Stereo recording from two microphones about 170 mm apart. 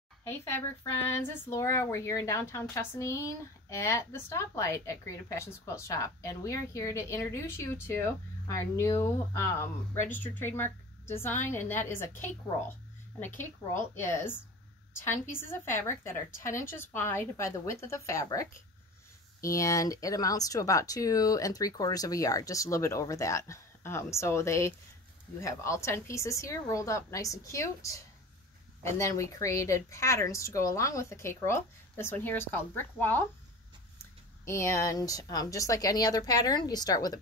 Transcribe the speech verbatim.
Hey fabric friends, it's Laura. We're here in downtown Chesaning at the stoplight at Creative Passions Quilt Shop, and we are here to introduce you to our new um, registered trademark design, and that is a cake roll. And a cake roll is ten pieces of fabric that are ten inches wide by the width of the fabric, and it amounts to about two and three quarters of a yard, just a little bit over that. Um, so they, you have all ten pieces here rolled up nice and cute. And then we created patterns to go along with the cake roll. This one here is called Brick Wall. And um, just like any other pattern, you start with a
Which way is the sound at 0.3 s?
15° left (ahead or behind).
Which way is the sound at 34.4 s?
15° left (ahead or behind).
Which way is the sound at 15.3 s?
15° left (ahead or behind).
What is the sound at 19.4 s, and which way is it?
A woman's voice, 20° left (ahead or behind).